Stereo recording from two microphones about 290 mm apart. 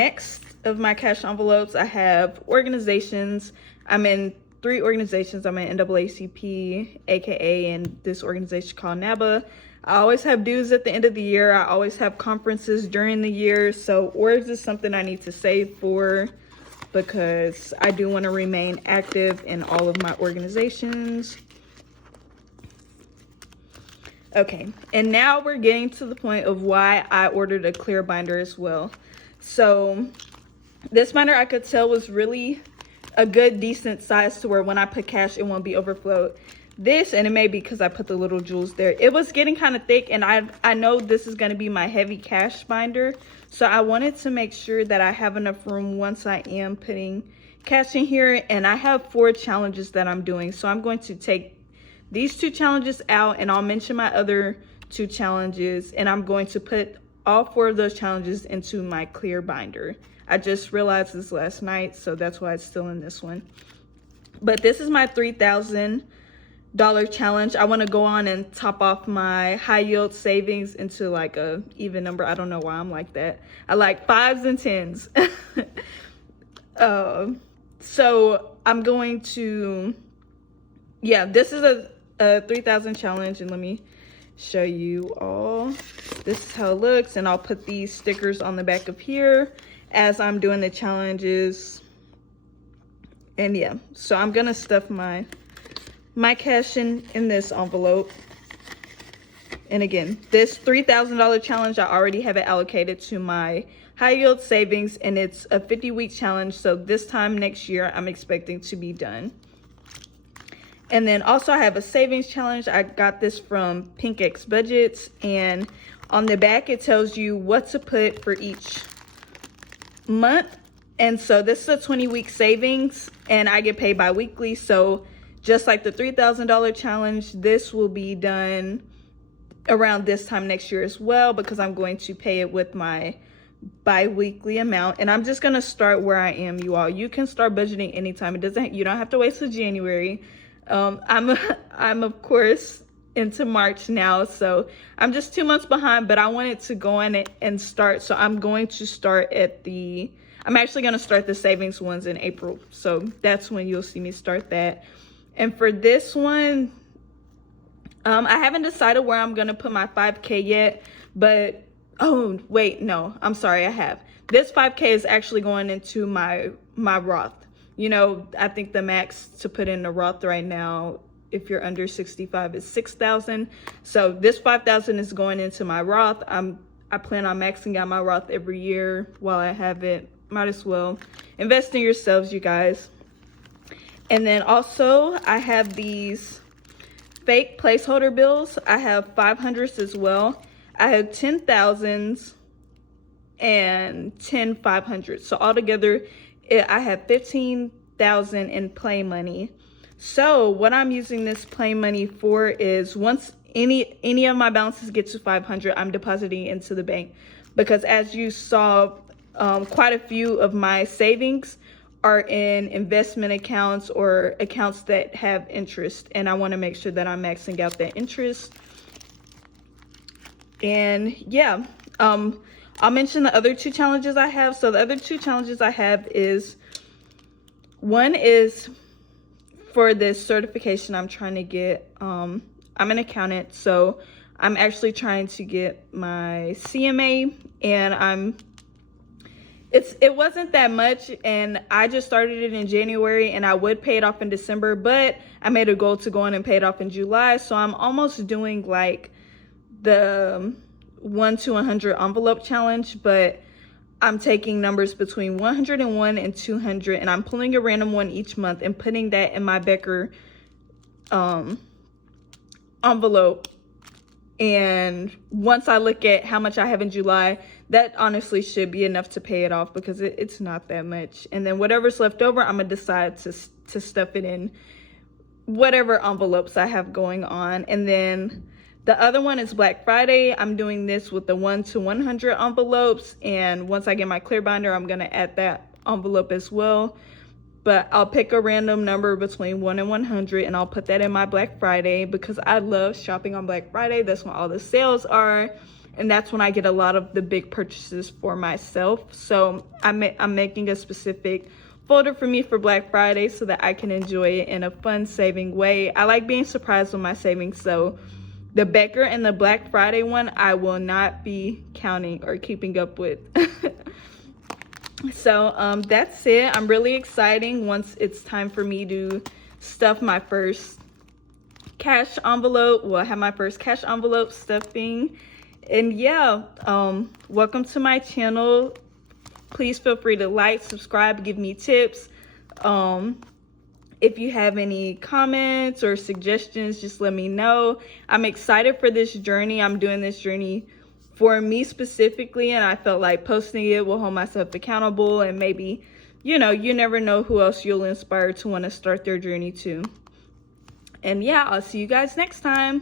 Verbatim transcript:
Next of my cash envelopes, I have organizations. I'm in three organizations. I'm in N double A C P, aka in this organization called NABA. I always have dues at the end of the year. I always have conferences during the year. So Orbs is something I need to save for because I do want to remain active in all of my organizations. Okay, and now we're getting to the point of why I ordered a clear binder as well. So this binder I could tell was really a good, decent size to where when I put cash, it won't be overflowed. This, and it may be because I put the little jewels there, it was getting kind of thick, and I I know this is going to be my heavy cash binder. So I wanted to make sure that I have enough room once I am putting cash in here. And I have four challenges that I'm doing. So I'm going to take these two challenges out, and I'll mention my other two challenges, and I'm going to put all four of those challenges into my clear binder. I just realized this last night, so that's why it's still in this one. But this is my three thousand dollar challenge. I want to go on and top off my high yield savings into like a even number. I don't know why I'm like that. I like fives and tens. uh, so I'm going to, yeah, this is a, a three thousand challenge, and let me show you all. This is how it looks, and I'll put these stickers on the back of here as I'm doing the challenges. And yeah, so I'm gonna stuff my my cash in in this envelope. And again, this three thousand dollar challenge, I already have it allocated to my high yield savings, and it's a fifty week challenge. So this time next year, I'm expecting to be done. And then also I have a savings challenge. I got this from Pink X Budgets, and on the back it tells you what to put for each month. And so this is a twenty week savings, and I get paid bi-weekly. So just like the three thousand dollar challenge, this will be done around this time next year as well, because I'm going to pay it with my bi-weekly amount. And I'm just going to start where I am, you all. You can start budgeting anytime. It doesn't, you don't have to wait till January. Um, I'm, I'm of course into March now, so I'm just two months behind, but I wanted to go in it and start. So I'm going to start at the, I'm actually going to start the savings ones in April. So that's when you'll see me start that. And for this one, um, I haven't decided where I'm going to put my five K yet, but, oh, wait, no, I'm sorry, I have. This five K is actually going into my, my Roth. You know, I think the max to put in a Roth right now, if you're under sixty-five, is six thousand. So this five thousand is going into my Roth. I'm, I plan on maxing out my Roth every year while I have it. Might as well invest in yourselves, you guys. And then also I have these fake placeholder bills. I have five hundreds as well. I have ten thousands, and ten five hundred. So altogether, it, I have fifteen thousand in play money. So what I'm using this play money for is once any any of my balances get to five hundred, I'm depositing into the bank, because as you saw, um, quite a few of my savings are in investment accounts or accounts that have interest, and I want to make sure that I'm maxing out that interest. And yeah, um, I'll mention the other two challenges I have. So the other two challenges I have is, one is for this certification I'm trying to get. Um, I'm an accountant, so I'm actually trying to get my C M A, and I'm it's it wasn't that much, and I just started it in January, and I would pay it off in December, but I made a goal to go in and pay it off in July. So I'm almost doing like the one to one hundred envelope challenge, but I'm taking numbers between one hundred one and two hundred, and I'm pulling a random one each month and putting that in my Becker um, envelope. And once I look at how much I have in July, that honestly should be enough to pay it off, because it, it's not that much. And then whatever's left over, I'm gonna decide to to stuff it in whatever envelopes I have going on. And then the other one is Black Friday. I'm doing this with the one to one hundred envelopes, and once I get my clear binder, I'm gonna add that envelope as well. But I'll pick a random number between one and one hundred, and I'll put that in my Black Friday, because I love shopping on Black Friday. That's when all the sales are, and that's when I get a lot of the big purchases for myself. So I'm, I'm making a specific folder for me for Black Friday so that I can enjoy it in a fun saving way. I like being surprised with my savings, so the Becker and the Black Friday one, I will not be counting or keeping up with. So um, that's it. I'm really excited once it's time for me to stuff my first cash envelope. Well, I have my first cash envelope stuffing. And yeah, um, welcome to my channel. Please feel free to like, subscribe, give me tips. Um, if you have any comments or suggestions, just let me know. I'm excited for this journey. I'm doing this journey for me specifically, and I felt like posting it will hold myself accountable, and maybe, you know, you never know who else you'll inspire to want to start their journey too. And yeah, I'll see you guys next time.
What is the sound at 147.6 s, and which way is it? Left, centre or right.
Speech, left.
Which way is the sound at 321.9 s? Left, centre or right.
Left.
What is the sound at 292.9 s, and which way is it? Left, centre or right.
Speech, left.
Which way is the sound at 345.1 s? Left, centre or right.
Left.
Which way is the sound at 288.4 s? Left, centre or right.
Left.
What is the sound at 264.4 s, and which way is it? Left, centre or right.
Speech, left.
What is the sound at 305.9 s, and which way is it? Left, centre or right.
A woman's voice, left.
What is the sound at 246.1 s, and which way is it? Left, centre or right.
Speech, left.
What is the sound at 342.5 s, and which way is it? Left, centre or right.
Speech, left.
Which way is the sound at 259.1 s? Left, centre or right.
Left.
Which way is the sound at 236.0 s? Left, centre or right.
Left.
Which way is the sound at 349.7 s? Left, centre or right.
Left.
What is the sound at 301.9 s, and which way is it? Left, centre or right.
Speech, left.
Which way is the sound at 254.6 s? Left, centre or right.
Left.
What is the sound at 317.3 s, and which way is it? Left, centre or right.
Speech, left.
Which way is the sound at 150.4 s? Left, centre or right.
Left.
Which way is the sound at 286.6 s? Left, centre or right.
Left.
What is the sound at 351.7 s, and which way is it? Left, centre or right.
Speech, left.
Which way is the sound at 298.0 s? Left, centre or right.
Left.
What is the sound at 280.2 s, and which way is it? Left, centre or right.
Speech, left.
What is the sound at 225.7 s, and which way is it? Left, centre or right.
Speech, centre.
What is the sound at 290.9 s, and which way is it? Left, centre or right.
Speech, left.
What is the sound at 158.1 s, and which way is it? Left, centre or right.
A woman's voice, left.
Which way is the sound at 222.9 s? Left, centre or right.
Left.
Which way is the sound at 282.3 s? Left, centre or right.
Left.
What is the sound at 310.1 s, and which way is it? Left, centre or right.
Speech, left.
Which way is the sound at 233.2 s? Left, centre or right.
Left.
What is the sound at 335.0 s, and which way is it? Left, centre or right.
Speech, left.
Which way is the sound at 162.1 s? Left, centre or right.
Left.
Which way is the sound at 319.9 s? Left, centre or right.
Left.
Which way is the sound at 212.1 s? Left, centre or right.
Left.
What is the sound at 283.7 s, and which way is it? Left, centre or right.
Speech, left.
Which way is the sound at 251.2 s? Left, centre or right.
Left.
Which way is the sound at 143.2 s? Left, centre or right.
Left.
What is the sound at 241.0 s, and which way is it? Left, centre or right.
Speech, left.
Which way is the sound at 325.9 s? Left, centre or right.
Left.